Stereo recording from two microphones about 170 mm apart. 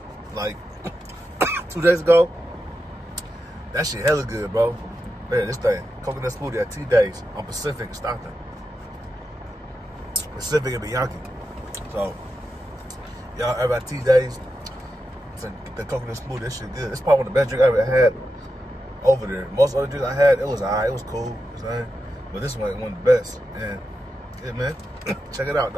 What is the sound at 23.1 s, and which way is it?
A man's voice, 20° right (ahead or behind).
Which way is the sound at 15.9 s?
20° right (ahead or behind).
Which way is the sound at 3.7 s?
20° right (ahead or behind).